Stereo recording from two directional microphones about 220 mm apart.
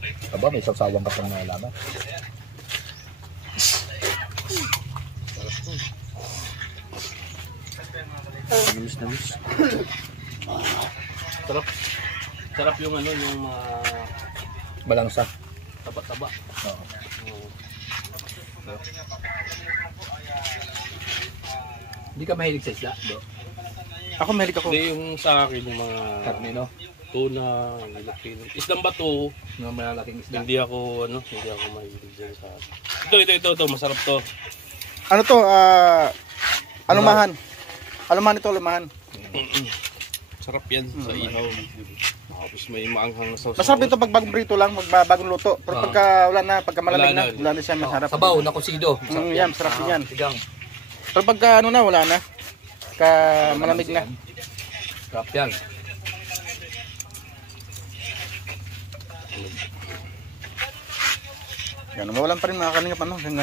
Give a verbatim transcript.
Aba, may sawsawan ka pang nalaman. Namis namis. Sarap. Sarap yung ano, yung uh, balangsa. Taba-taba. Oo. So, hindi ka mahilig sa isda, do? Ako mahilig ako. Hindi, yung sa akin yung mga karne, no? Tuna, Filipino. Isdang bato, mga malalaking isda. Hindi ako, ano, hindi ako mahilig dyan sa... Ito, ito, ito, ito, masarap to. Ano to? Uh, alumahan. Alumahan ito, alumahan. Sarap yan mm -hmm. sa ihaw. Tapos may maanghang na sausaw. Masarap ito pag bagong brito lang, pag bagong luto. Pero ah. pagka wala na, pagka malamig na, wala na siya masarap. Sabaw, na kusido. Mm, yan, masarap din yan. Sigang. Pero pagka ano na, wala na. Pagka malamig na. Sarap yan. Yan, mawalan pa rin mga kanina pa, no?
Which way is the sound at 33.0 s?
40° left (ahead or behind).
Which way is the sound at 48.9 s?
5° left (ahead or behind).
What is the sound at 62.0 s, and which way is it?
Speech, 10° left (ahead or behind).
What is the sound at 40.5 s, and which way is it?
Speech, 40° left (ahead or behind).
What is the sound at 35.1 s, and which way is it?
Speech, 5° left (ahead or behind).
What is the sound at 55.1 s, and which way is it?
Speech, 10° left (ahead or behind).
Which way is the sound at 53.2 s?
45° right (ahead or behind).